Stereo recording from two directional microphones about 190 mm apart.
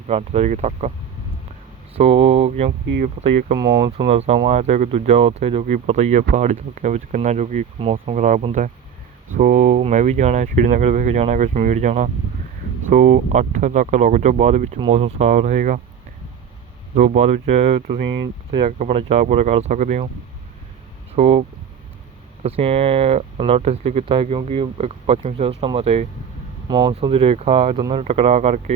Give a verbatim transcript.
ਪੰਜ ਤਰੀਕ ਤੱਕ। ਸੋ ਕਿਉਂਕਿ ਪਤਾ ਹੀ ਇੱਕ ਮੌਨਸੂਨ ਦਾ ਸਮਾਂ ਹੈ ਅਤੇ ਇੱਕ ਦੂਜਾ ਉੱਥੇ ਜੋ ਕਿ ਪਤਾ ਹੀ ਹੈ ਪਹਾੜੀ ਇਲਾਕਿਆਂ ਵਿੱਚ ਕਿੰਨਾ ਜੋ ਕਿ ਮੌਸਮ ਖਰਾਬ ਹੁੰਦਾ ਹੈ। ਸੋ ਮੈਂ ਵੀ ਜਾਣਾ ਸ਼੍ਰੀਨਗਰ ਵਿਖੇ ਜਾਣਾ, ਕਸ਼ਮੀਰ ਜਾਣਾ। ਸੋ ਅੱਠ ਤੱਕ ਰੁਕ ਜਾਓ, ਬਾਅਦ ਵਿੱਚ ਮੌਸਮ ਸਾਫ਼ ਰਹੇਗਾ। ਸੋ ਬਾਅਦ ਵਿੱਚ ਤੁਸੀਂ ਉੱਥੇ ਜਾ ਕੇ ਆਪਣਾ ਚਾਅ ਪੂਰਾ ਕਰ ਸਕਦੇ ਹੋ। ਸੋ ਅਸੀਂ ਅਲਰਟ ਇਸ ਲਈ ਕੀਤਾ ਹੈ ਕਿਉਂਕਿ ਇੱਕ ਪੱਛਮੀ ਸਿਸਟਮ ਅਤੇ ਮੌਨਸੂਨ ਦੀ ਰੇਖਾ ਦੋਨਾਂ ਨੂੰ ਟਕਰਾ ਕਰਕੇ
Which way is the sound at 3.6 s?
20° right (ahead or behind).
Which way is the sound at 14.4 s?
40° right (ahead or behind).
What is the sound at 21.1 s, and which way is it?
Speech, 35° right (ahead or behind).